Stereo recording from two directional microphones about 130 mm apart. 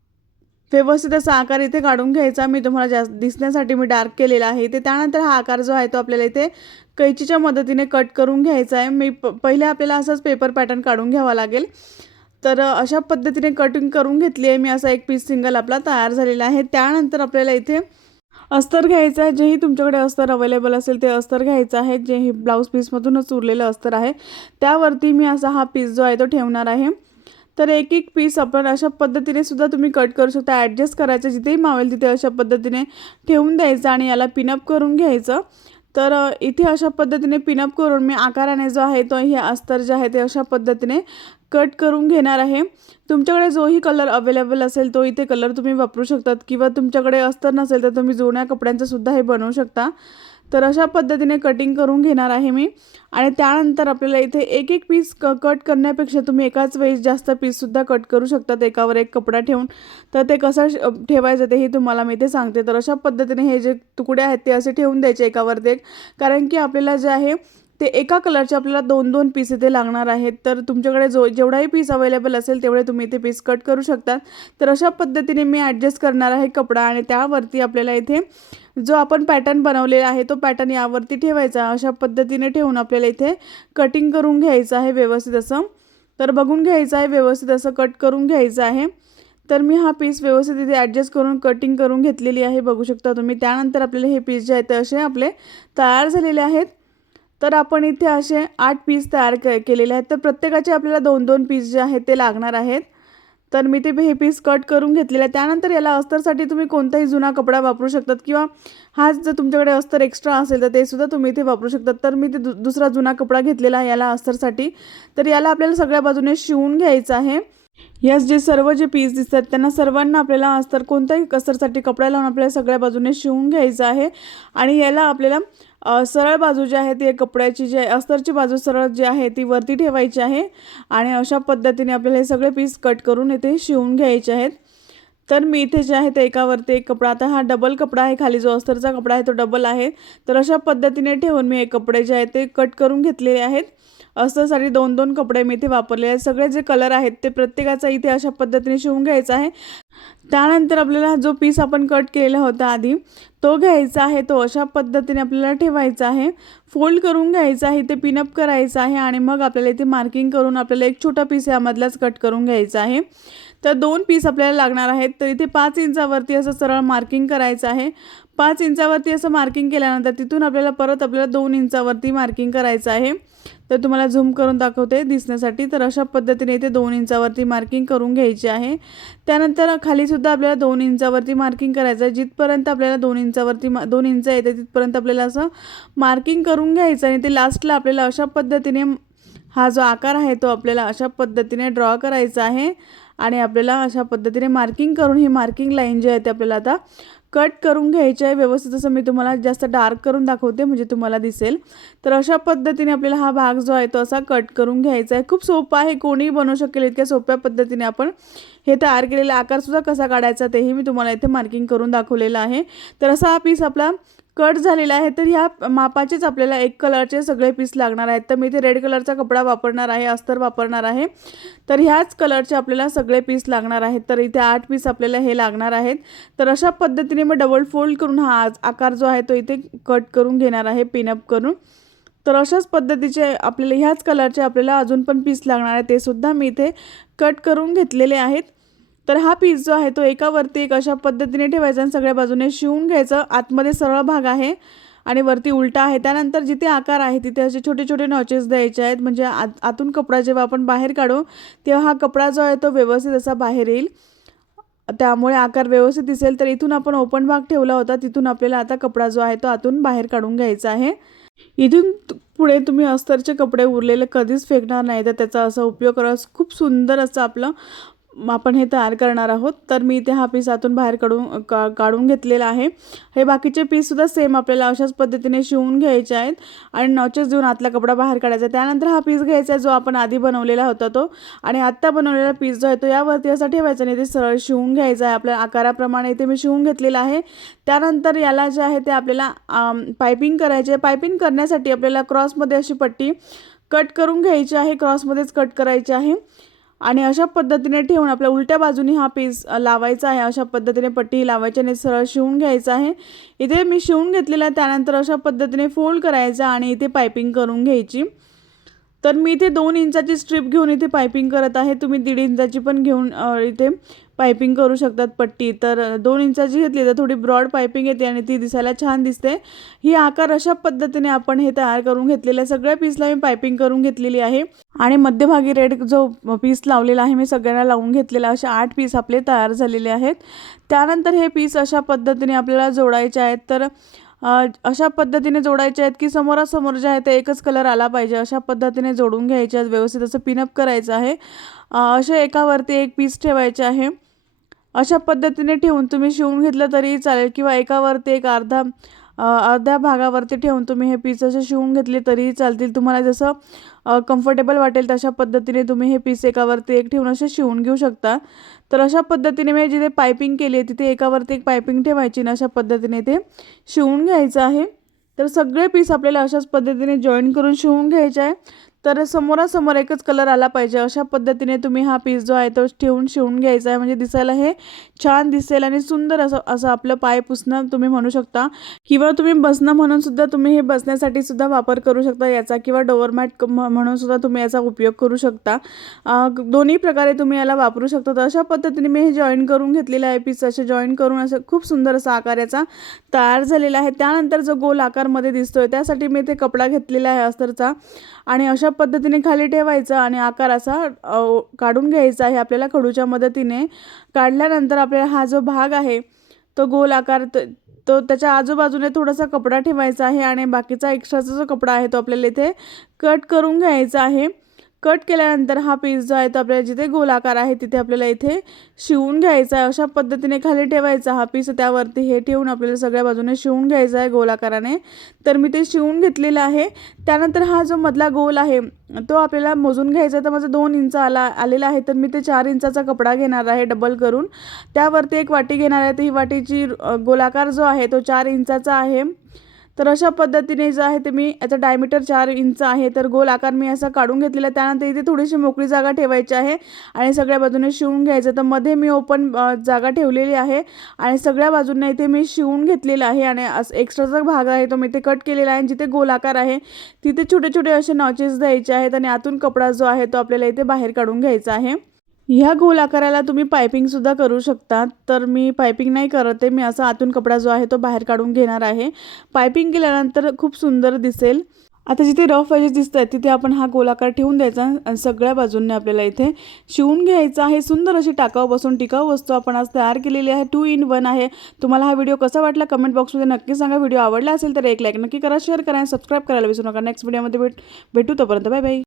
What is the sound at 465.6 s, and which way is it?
Speech, 40° right (ahead or behind).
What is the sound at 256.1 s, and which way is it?
A woman's voice, 45° right (ahead or behind).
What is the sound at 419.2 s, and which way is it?
A woman's voice, 40° right (ahead or behind).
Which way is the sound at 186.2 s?
40° right (ahead or behind).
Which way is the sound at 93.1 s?
40° right (ahead or behind).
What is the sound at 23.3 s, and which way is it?
Speech, 40° right (ahead or behind).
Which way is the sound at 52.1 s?
45° right (ahead or behind).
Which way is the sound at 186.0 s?
30° right (ahead or behind).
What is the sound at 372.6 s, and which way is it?
A woman's voice, 35° right (ahead or behind).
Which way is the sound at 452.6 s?
40° right (ahead or behind).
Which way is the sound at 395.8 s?
35° right (ahead or behind).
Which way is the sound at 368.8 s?
30° right (ahead or behind).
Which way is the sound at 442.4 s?
40° right (ahead or behind).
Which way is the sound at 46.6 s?
40° right (ahead or behind).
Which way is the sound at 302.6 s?
45° right (ahead or behind).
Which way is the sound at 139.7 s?
50° right (ahead or behind).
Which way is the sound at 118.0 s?
50° right (ahead or behind).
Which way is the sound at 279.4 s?
45° right (ahead or behind).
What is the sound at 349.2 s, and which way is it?
Speech, 45° right (ahead or behind).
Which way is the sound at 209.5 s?
40° right (ahead or behind).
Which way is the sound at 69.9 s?
35° right (ahead or behind).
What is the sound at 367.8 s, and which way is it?
Speech, 50° right (ahead or behind).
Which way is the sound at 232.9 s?
45° right (ahead or behind).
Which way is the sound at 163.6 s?
40° right (ahead or behind).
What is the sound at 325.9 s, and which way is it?
Speech, 40° right (ahead or behind).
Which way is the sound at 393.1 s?
50° right (ahead or behind).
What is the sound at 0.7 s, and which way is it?
A woman's voice, 30° right (ahead or behind).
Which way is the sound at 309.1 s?
40° right (ahead or behind).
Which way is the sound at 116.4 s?
25° right (ahead or behind).